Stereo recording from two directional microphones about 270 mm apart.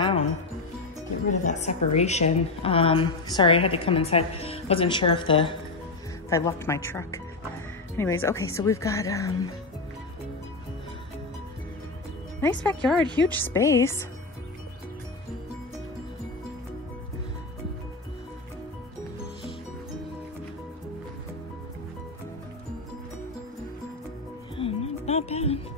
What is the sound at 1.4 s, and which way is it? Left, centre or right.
A woman's voice, left.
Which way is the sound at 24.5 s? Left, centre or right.
Left.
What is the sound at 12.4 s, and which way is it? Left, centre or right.
Speech, centre.